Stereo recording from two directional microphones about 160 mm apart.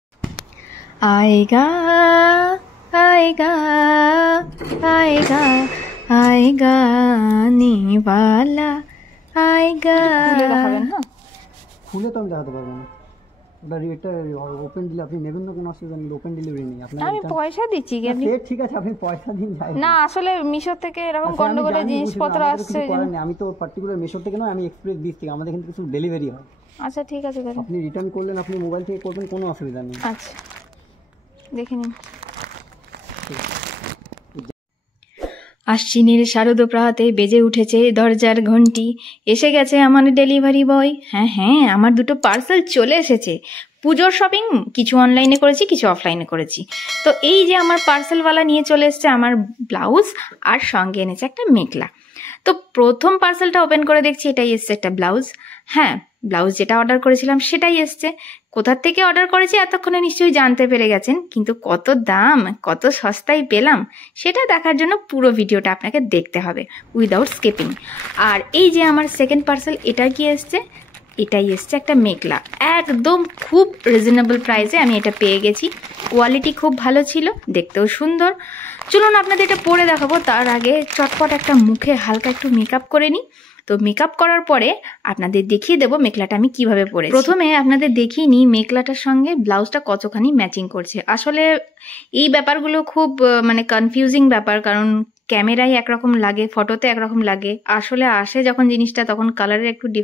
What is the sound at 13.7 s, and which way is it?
Speech, 70° left (ahead or behind).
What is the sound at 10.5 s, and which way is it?
Speech, 25° left (ahead or behind).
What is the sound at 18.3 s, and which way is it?
Speech, 60° left (ahead or behind).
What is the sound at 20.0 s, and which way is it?
A woman's voice, 40° left (ahead or behind).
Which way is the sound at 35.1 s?
5° left (ahead or behind).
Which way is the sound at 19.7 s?
35° left (ahead or behind).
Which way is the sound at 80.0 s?
15° left (ahead or behind).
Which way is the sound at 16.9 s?
35° left (ahead or behind).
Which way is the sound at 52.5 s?
10° left (ahead or behind).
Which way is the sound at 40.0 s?
Centre (ahead or behind).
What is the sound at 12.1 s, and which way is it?
Speech, 65° left (ahead or behind).